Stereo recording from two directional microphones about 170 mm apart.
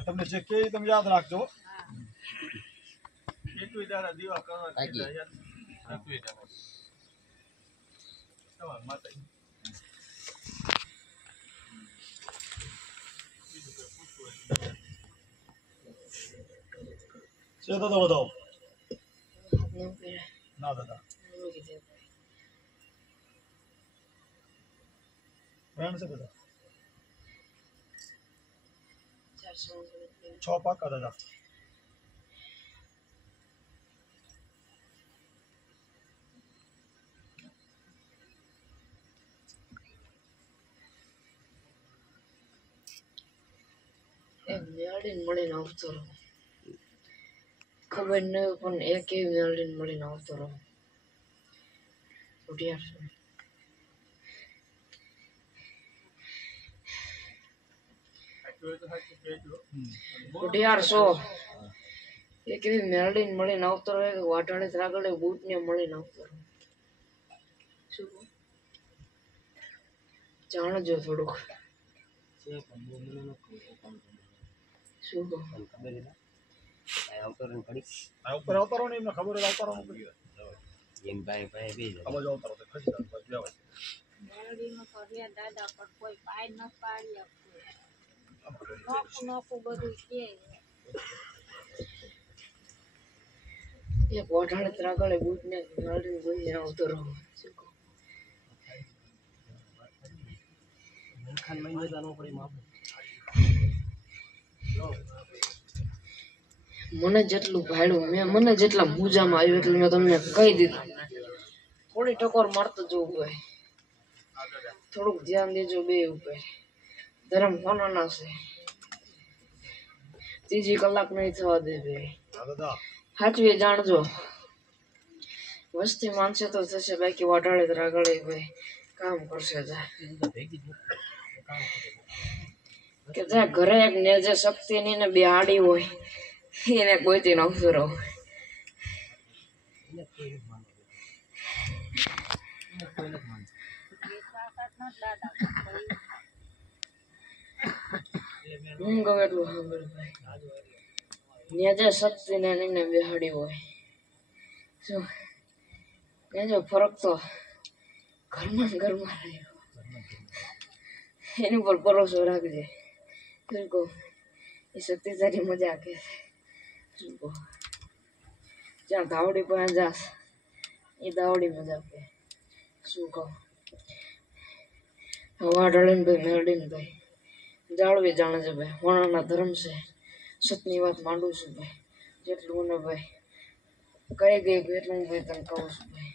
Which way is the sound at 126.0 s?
10° left (ahead or behind).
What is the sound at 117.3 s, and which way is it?
A woman's voice, 10° left (ahead or behind).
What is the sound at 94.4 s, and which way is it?
A man's voice, 10° left (ahead or behind).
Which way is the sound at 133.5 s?
20° left (ahead or behind).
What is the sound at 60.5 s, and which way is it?
Speech, 15° left (ahead or behind).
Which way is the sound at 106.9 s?
15° left (ahead or behind).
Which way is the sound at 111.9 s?
10° left (ahead or behind).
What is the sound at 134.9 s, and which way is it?
A woman's voice, 15° left (ahead or behind).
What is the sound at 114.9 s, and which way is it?
A man's voice, 15° left (ahead or behind).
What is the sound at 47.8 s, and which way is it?
Speech, 10° left (ahead or behind).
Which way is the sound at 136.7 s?
10° left (ahead or behind).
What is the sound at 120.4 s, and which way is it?
A woman's voice, 15° left (ahead or behind).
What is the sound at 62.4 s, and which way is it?
Speech, 15° left (ahead or behind).